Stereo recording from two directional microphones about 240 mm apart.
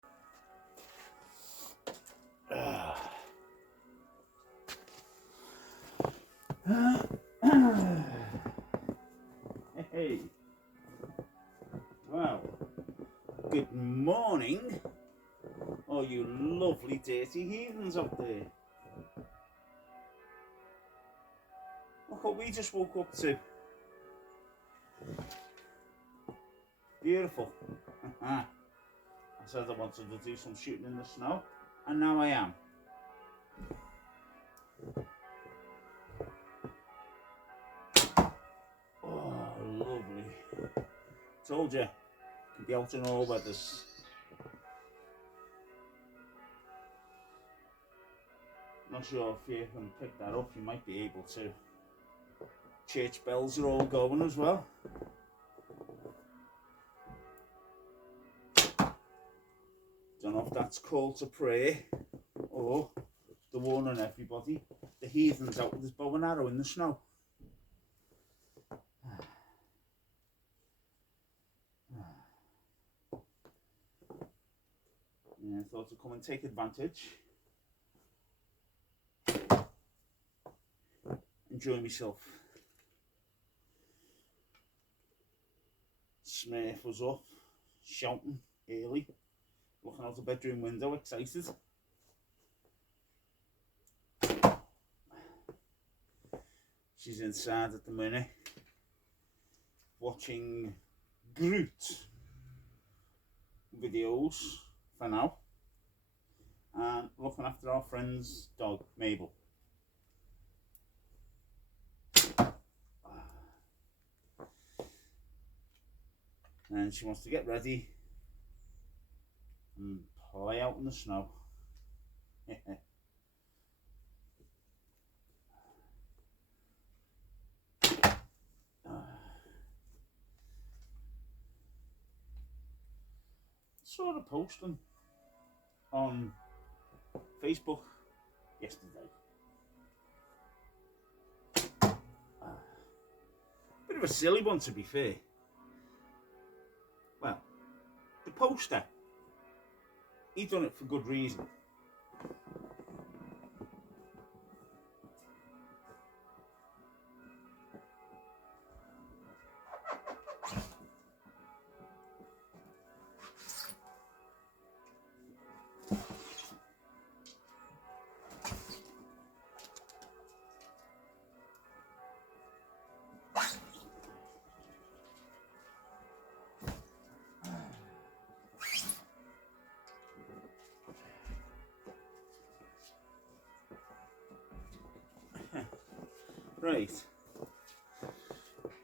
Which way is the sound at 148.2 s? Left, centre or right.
Centre.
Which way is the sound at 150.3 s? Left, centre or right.
Centre.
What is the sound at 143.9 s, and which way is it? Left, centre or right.
Speech, centre.